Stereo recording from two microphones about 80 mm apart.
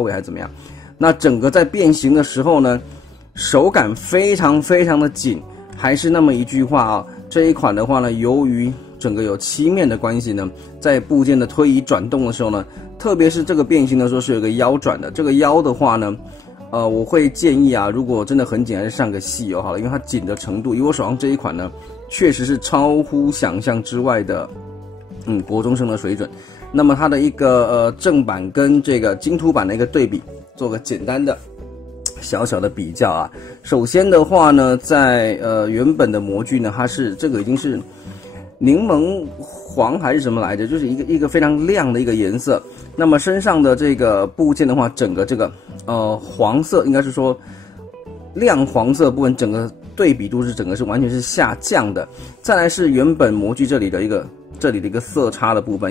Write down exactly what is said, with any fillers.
还是怎么样？那整个在变形的时候呢，手感非常非常的紧。还是那么一句话啊，这一款的话呢，由于整个有漆面的关系呢，在部件的推移转动的时候呢，特别是这个变形的时候是有一个腰转的，这个腰的话呢，呃，我会建议啊，如果真的很紧，还是上个细油好了，因为它紧的程度，以我手上这一款呢，确实是超乎想象之外的，嗯，国中生的水准。那么它的一个呃正版跟这个精凸版的一个对比，做个简单的小小的比较啊。首先的话呢，在呃原本的模具呢，它是这个已经是柠檬黄还是什么来着，就是一个一个非常亮的一个颜色。那么身上的这个部件的话，整个这个呃黄色应该是说亮黄色部分，整个对比度是整个是完全是下降的。再来是原本模具这里的一个这里的一个色差的部分。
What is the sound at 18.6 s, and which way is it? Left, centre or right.
A man's voice, left.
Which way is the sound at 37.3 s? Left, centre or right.
Left.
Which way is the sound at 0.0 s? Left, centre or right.
Left.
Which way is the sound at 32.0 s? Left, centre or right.
Left.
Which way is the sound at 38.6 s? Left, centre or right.
Left.